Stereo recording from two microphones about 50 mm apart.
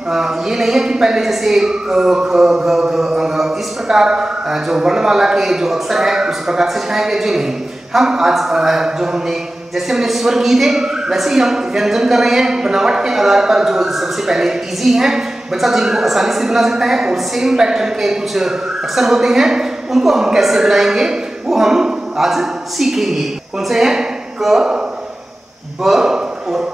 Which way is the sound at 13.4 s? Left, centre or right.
Centre.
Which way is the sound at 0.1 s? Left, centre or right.
Centre.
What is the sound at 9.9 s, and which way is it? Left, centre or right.
A woman's voice, centre.